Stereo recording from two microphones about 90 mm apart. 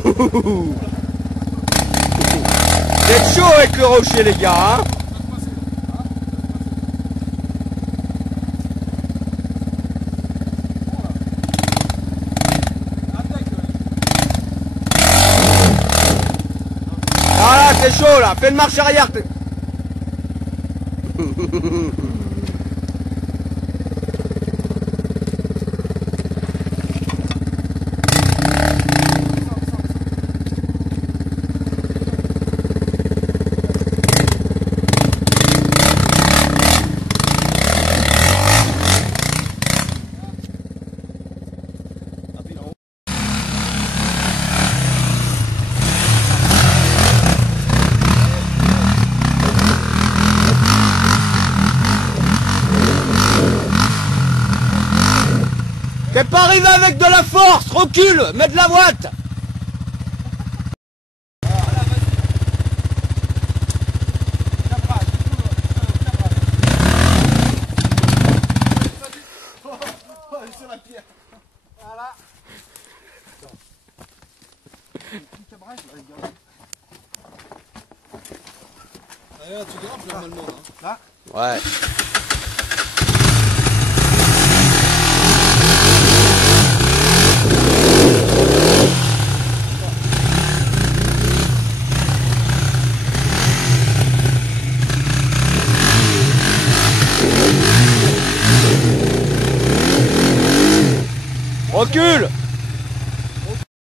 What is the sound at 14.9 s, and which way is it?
Vehicle, 15° left (ahead or behind).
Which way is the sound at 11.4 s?
15° left (ahead or behind).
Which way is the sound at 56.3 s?
65° right (ahead or behind).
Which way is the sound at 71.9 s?
5° left (ahead or behind).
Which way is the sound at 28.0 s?
10° left (ahead or behind).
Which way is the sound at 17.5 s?
20° right (ahead or behind).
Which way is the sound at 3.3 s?
15° right (ahead or behind).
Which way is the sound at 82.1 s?
Centre (ahead or behind).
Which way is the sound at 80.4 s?
40° left (ahead or behind).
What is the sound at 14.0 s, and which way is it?
Motorcycle, 15° left (ahead or behind).